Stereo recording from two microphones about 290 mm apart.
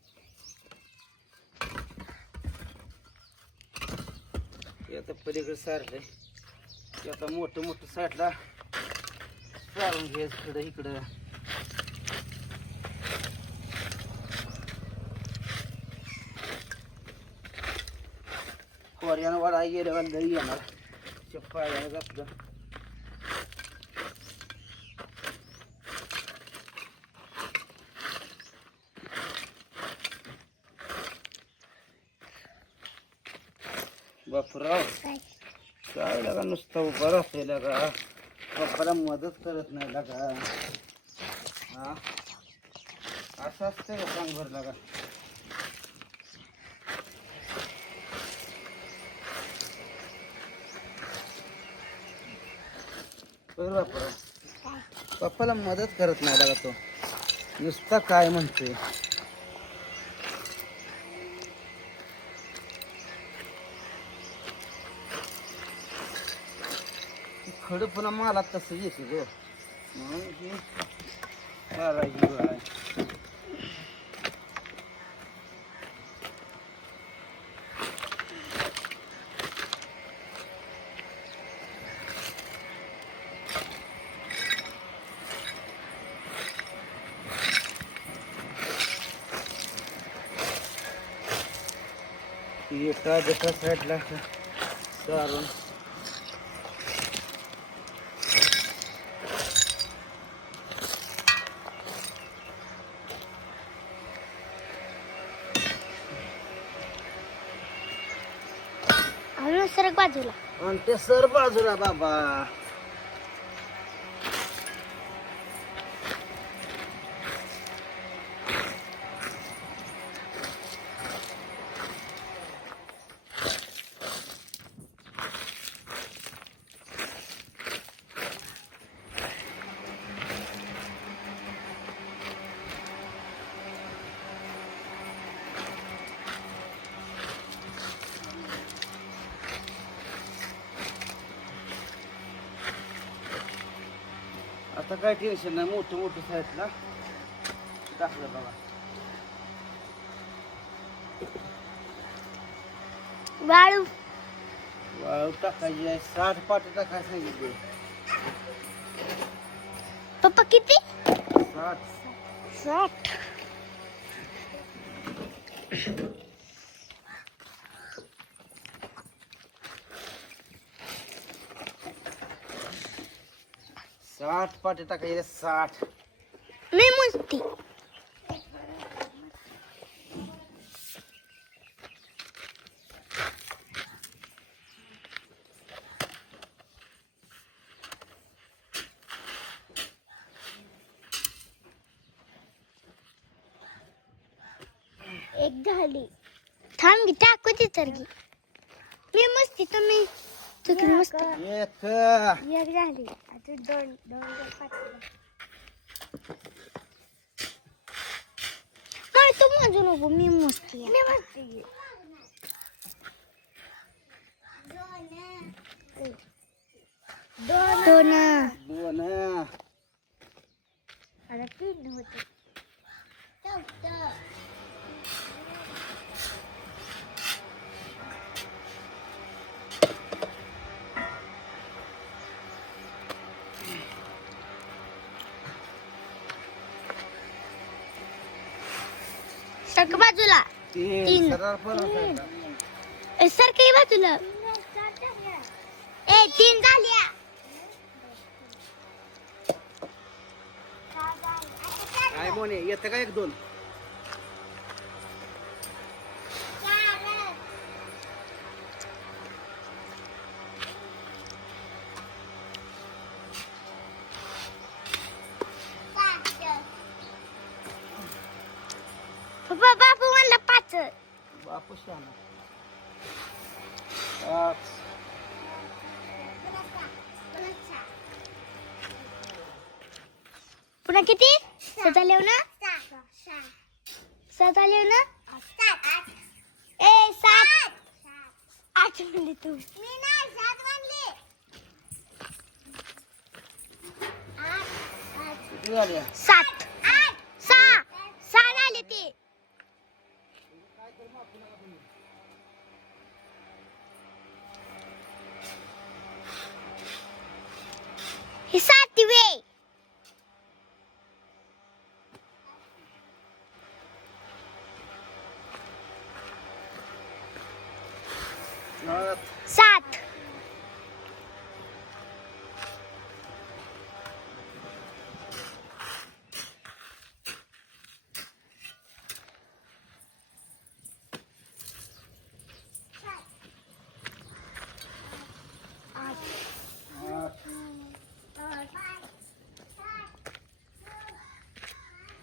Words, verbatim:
आता पलीकडे सारलंय की आता मोठं मोठं साईडला सारून घ्यायचं इकडं इकडं. कोर्यानं वाढा गेल्यावर लई येणार पायानं आपलं. बापराव काय लागा नुसता उभा राहतोय लागा, बापाला मदत करत नाही लागा. हा असं असतं का सांग भर लागा. बापरा बापाला मदत करत नाही लागा, तो नुसता काय म्हणतोय. खडं पुन्हा मला तसं येते ग म्हणून एका एका साईडला सारून सर बाजूला आणि ते सर बाजूला बाबा. आता काय टेन्शन नाही, मोठं मोठं साईडला टाकलं बघा. वाळू वाळू टाकायची आहे, साठ पाट टाकायला सांगितले पप्पा. किती? साठ साठ साठ पाटे टाकायचे. साठ मी मस्ती एक घाली थांब की टाकू ती तर की मी मस्ती तुम्ही चुकी मस्ती एक एक झाली आता दोन दोन पाच नाही तू मोजू नको मी मस्ती मी मस्ती दोन दोन दोन आता तीन होते चौथा सरक बाजूला तीन सरक बाजूला ए तीन झाल्या काय मोने येतं का एक दोन पप्पा बापू म्हणला पाच बापू शाना पाच पुन्हा किती सात आले ना सात आले ना ए सात आठ म्हणले तू मी नाही सात म्हणले आठ सात आठ सहा सहा झाले ते हे सातवे सात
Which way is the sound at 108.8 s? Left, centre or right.
Centre.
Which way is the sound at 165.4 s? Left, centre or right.
Left.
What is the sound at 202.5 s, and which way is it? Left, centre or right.
Speech, left.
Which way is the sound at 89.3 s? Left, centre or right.
Centre.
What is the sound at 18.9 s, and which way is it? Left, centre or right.
Speech, centre.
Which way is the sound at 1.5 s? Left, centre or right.
Centre.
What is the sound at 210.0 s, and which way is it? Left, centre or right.
Speech, right.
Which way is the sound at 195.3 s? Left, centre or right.
Left.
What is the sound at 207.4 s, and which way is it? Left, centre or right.
Dog, centre.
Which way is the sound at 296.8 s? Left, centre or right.
Left.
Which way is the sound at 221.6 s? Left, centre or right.
Left.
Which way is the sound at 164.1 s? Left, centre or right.
Left.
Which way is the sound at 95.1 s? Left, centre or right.
Centre.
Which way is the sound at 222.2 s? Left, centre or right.
Centre.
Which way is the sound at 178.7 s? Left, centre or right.
Centre.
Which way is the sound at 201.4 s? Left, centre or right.
Centre.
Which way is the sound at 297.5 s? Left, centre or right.
Centre.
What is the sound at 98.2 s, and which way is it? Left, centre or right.
Glass, centre.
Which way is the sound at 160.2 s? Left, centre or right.
Centre.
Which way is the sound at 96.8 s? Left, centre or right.
Centre.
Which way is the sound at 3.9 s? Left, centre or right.
Centre.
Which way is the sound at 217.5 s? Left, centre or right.
Left.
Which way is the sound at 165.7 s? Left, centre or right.
Centre.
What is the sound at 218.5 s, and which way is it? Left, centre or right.
Livestock, centre.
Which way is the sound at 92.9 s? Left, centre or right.
Centre.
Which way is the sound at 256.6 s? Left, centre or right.
Left.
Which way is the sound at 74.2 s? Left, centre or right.
Centre.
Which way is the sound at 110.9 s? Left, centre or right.
Centre.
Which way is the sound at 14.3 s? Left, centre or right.
Centre.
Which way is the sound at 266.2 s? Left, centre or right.
Centre.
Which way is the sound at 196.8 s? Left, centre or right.
Centre.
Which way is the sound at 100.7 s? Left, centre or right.
Centre.